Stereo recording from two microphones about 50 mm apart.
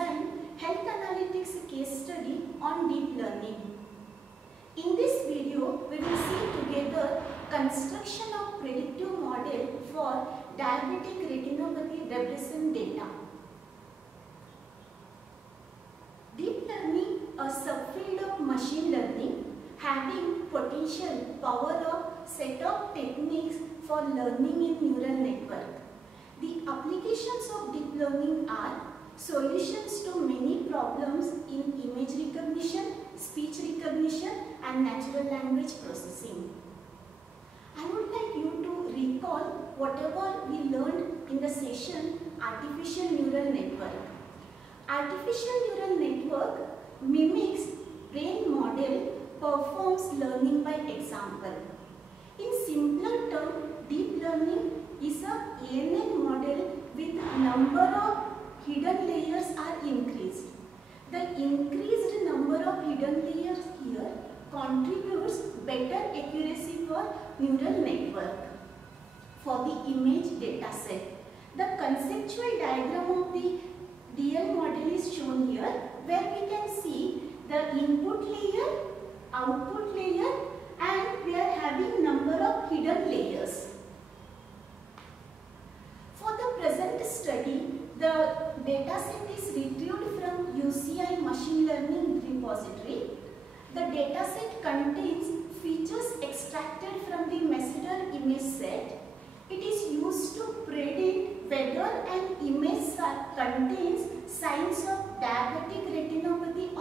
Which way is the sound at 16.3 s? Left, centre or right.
Centre.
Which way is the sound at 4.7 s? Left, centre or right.
Centre.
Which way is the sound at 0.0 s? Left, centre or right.
Centre.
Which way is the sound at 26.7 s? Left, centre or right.
Centre.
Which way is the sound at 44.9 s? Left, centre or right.
Centre.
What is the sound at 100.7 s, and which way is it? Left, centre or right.
A woman's voice, centre.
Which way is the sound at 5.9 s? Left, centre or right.
Left.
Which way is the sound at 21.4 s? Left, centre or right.
Centre.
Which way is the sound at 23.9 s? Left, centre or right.
Centre.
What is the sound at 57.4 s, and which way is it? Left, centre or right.
A woman's voice, centre.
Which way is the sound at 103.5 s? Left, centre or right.
Centre.